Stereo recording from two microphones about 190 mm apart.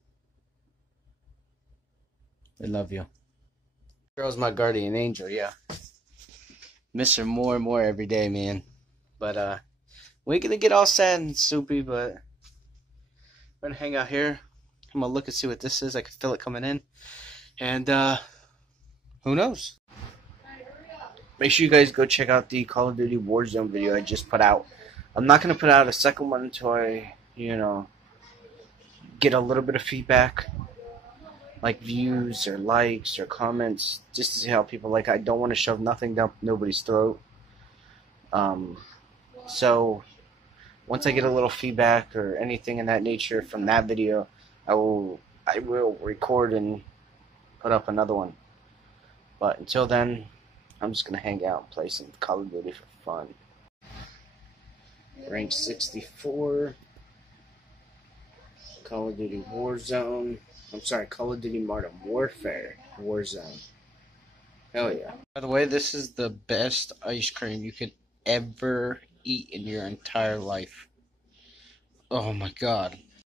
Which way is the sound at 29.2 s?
30° right (ahead or behind).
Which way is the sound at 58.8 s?
Centre (ahead or behind).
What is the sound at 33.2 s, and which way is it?
Speech, 30° right (ahead or behind).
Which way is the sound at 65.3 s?
Centre (ahead or behind).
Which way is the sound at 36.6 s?
30° right (ahead or behind).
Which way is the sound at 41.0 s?
Centre (ahead or behind).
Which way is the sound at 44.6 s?
30° right (ahead or behind).